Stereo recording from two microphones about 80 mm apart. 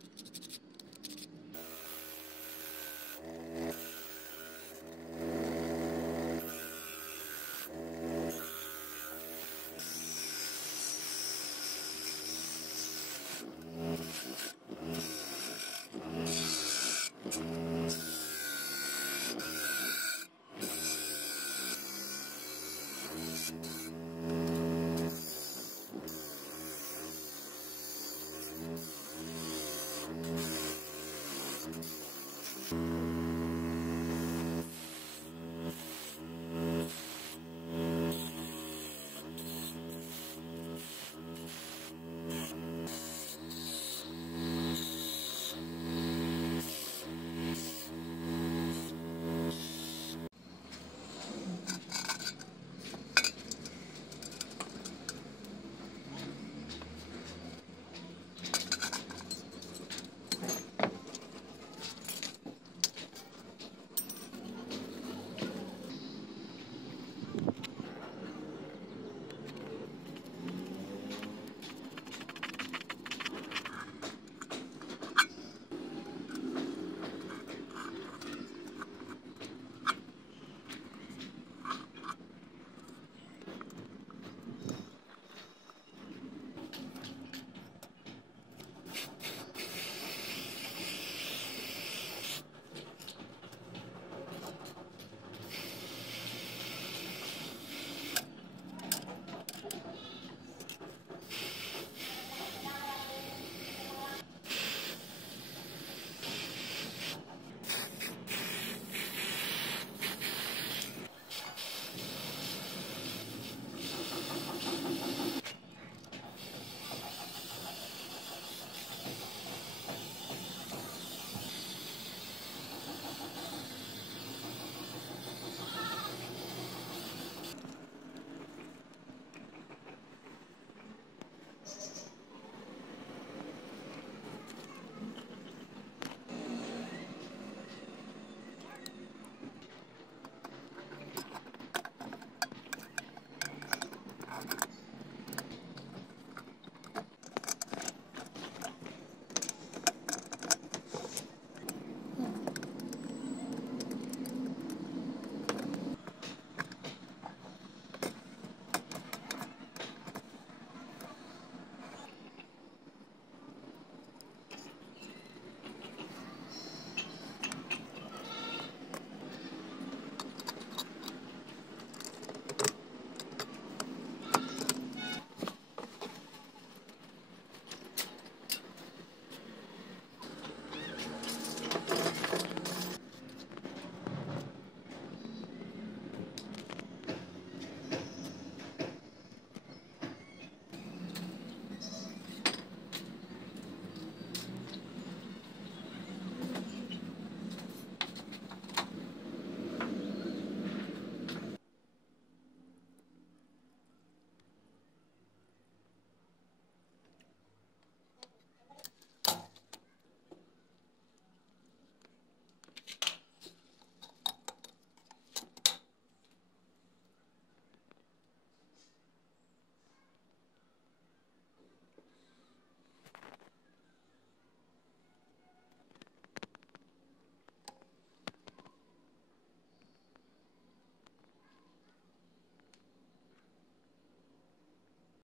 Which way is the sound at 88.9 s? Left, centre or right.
Centre.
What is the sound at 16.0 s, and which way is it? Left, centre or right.
Filing, centre.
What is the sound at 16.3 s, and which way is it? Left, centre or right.
Rub, centre.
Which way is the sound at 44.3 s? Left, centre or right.
Centre.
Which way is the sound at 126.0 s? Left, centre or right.
Centre.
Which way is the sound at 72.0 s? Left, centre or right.
Centre.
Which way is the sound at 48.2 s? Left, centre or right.
Right.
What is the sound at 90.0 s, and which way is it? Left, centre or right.
Vehicle, centre.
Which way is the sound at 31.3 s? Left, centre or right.
Right.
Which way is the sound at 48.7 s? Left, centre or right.
Centre.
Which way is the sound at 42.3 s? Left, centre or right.
Right.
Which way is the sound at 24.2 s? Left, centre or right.
Right.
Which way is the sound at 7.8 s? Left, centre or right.
Centre.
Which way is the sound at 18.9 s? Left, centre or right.
Centre.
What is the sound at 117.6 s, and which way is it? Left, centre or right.
Hiss, centre.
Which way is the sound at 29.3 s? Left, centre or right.
Right.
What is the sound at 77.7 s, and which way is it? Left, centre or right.
Horse, centre.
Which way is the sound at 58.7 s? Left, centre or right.
Centre.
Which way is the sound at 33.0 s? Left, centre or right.
Left.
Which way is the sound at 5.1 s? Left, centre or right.
Right.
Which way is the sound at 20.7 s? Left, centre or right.
Right.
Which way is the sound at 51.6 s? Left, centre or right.
Centre.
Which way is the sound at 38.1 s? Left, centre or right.
Right.